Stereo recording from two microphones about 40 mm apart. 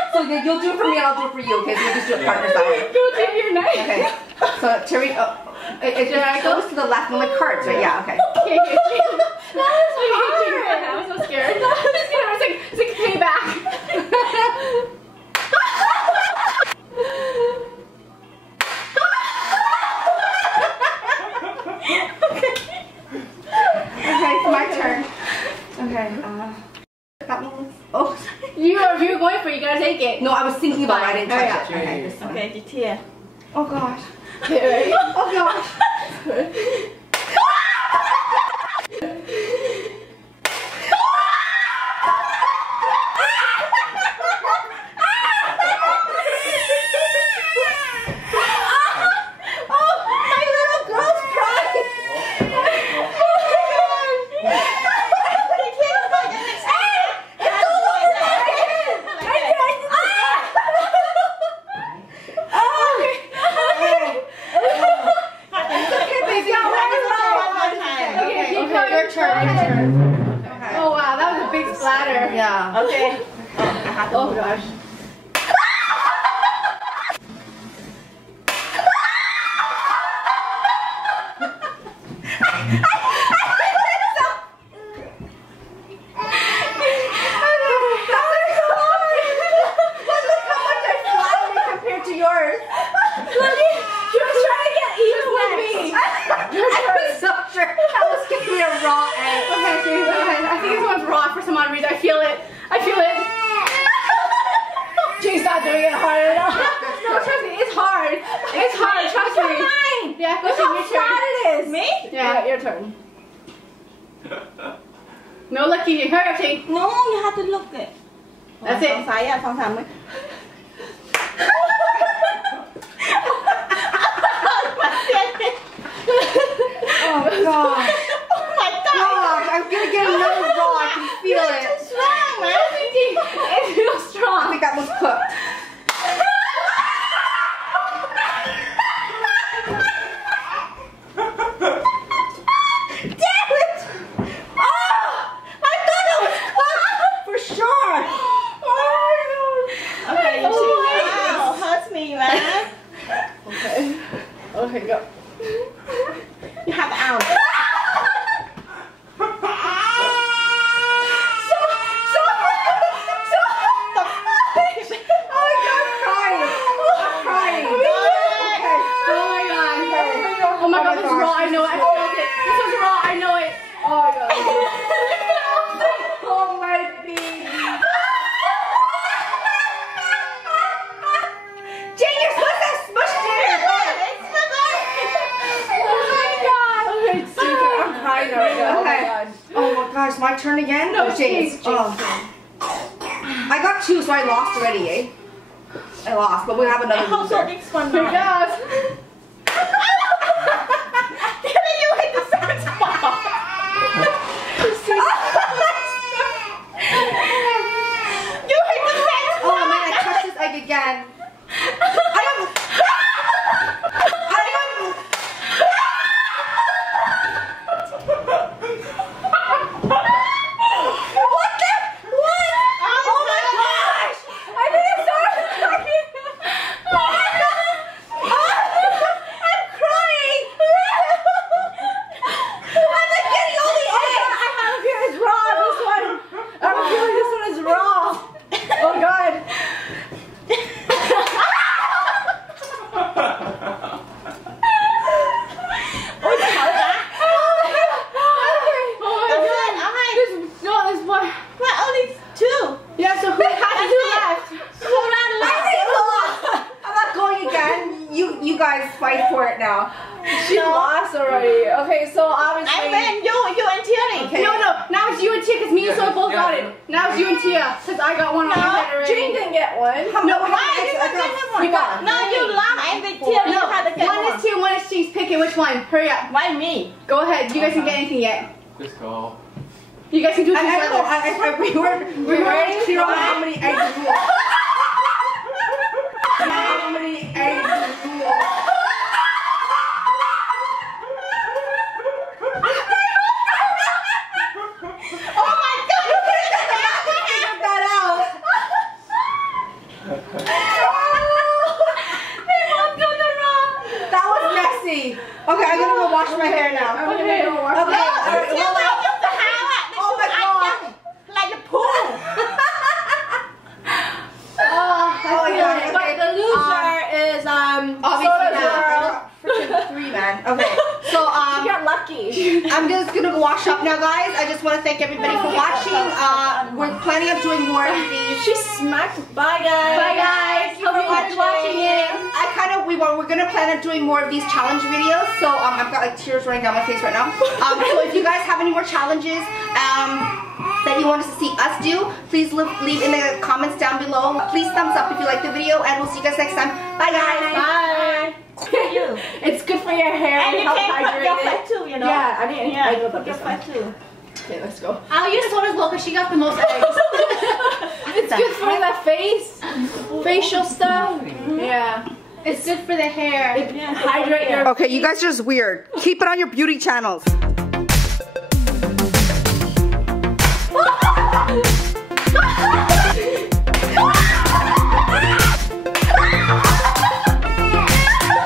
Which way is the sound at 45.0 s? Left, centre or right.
Centre.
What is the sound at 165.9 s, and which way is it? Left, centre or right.
Chuckle, centre.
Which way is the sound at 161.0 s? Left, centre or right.
Centre.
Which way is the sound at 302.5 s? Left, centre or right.
Centre.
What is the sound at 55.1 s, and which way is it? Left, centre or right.
Chuckle, centre.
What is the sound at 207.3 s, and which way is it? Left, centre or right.
Baby cry, centre.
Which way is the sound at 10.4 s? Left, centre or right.
Centre.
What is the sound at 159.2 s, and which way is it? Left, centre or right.
Chicken, right.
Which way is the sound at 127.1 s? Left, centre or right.
Centre.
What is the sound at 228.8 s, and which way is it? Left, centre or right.
Snicker, centre.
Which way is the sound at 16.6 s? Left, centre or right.
Centre.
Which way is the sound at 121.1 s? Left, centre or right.
Centre.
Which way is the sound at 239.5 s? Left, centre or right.
Centre.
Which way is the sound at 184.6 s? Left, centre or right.
Right.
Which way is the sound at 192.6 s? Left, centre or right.
Right.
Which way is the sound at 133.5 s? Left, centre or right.
Centre.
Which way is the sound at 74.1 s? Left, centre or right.
Centre.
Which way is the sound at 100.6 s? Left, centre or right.
Centre.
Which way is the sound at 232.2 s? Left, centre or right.
Centre.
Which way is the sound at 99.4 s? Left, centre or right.
Centre.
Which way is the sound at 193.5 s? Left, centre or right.
Centre.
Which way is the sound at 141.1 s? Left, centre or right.
Right.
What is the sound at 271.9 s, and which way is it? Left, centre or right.
Speech, centre.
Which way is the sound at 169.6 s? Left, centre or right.
Centre.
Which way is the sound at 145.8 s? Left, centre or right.
Centre.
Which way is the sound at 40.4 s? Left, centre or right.
Centre.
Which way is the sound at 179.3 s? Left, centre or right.
Centre.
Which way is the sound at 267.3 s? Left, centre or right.
Right.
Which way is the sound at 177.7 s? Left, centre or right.
Centre.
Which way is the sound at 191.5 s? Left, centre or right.
Centre.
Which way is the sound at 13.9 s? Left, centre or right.
Centre.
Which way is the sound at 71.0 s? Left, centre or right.
Centre.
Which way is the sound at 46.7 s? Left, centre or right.
Right.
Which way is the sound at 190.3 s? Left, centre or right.
Centre.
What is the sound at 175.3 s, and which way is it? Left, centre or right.
Music, centre.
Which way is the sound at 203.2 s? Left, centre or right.
Right.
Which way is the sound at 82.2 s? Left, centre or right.
Centre.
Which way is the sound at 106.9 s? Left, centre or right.
Centre.